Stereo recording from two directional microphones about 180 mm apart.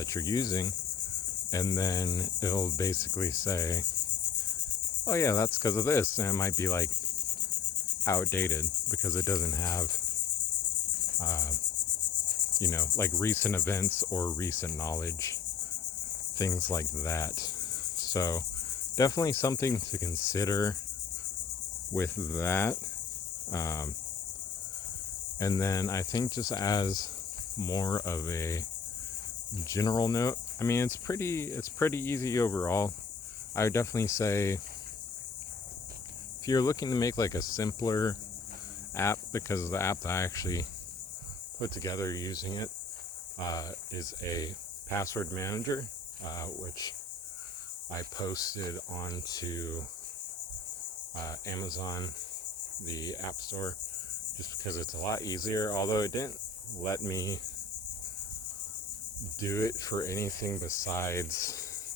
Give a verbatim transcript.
that you're using, and then it'll basically say, oh yeah, that's because of this, and it might be like outdated because it doesn't have uh, you know, like recent events or recent knowledge, things like that. So definitely something to consider with that. Um, and then I think just as more of a general note, I mean, it's pretty, it's pretty easy overall. I would definitely say if you're looking to make like a simpler app, because the app that I actually put together using it uh, is a password manager, uh, which I posted onto uh, Amazon, the App Store, just because it's a lot easier, although it didn't let me do it for anything besides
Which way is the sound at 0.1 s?
20° left (ahead or behind).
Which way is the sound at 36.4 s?
20° left (ahead or behind).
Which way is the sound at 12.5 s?
20° left (ahead or behind).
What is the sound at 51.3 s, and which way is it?
Speech, 20° left (ahead or behind).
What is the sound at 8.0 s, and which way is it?
Cricket, 15° left (ahead or behind).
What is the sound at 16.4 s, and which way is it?
Cricket, 15° left (ahead or behind).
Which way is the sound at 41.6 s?
20° left (ahead or behind).